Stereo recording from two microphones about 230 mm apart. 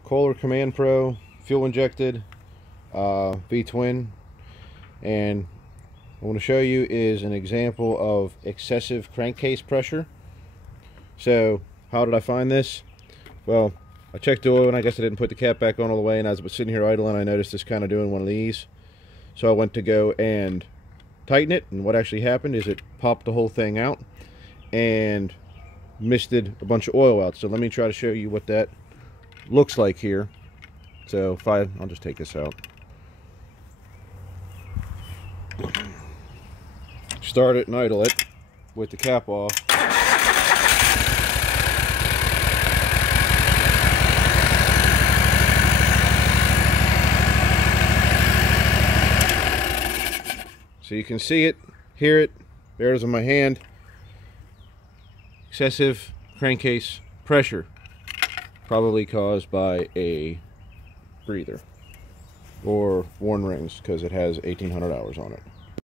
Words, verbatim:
Kohler Command Pro, fuel injected, uh, V-twin. And what I want to show you is an example of excessive crankcase pressure. So how did I find this? Well, I checked the oil and I guess I didn't put the cap back on all the way, and as I was sitting here idling, I noticed this kind of doing one of these. So I went to go and tighten it, and what actually happened is it popped the whole thing out and misted a bunch of oil out. So let me try to show you what that looks like here. So if I, I'll just take this out. Start it and idle it with the cap off. So you can see it, hear it, there it is in my hand. Excessive crankcase pressure, probably caused by a breather or worn rings, because it has eighteen hundred hours on it.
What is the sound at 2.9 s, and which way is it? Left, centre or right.
Speech, centre.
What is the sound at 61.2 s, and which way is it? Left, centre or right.
Speech, left.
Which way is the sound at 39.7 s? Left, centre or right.
Left.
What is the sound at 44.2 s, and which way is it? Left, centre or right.
Vehicle, left.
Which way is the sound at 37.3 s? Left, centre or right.
Centre.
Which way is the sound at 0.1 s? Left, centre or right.
Centre.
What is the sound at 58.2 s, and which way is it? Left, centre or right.
Speech, centre.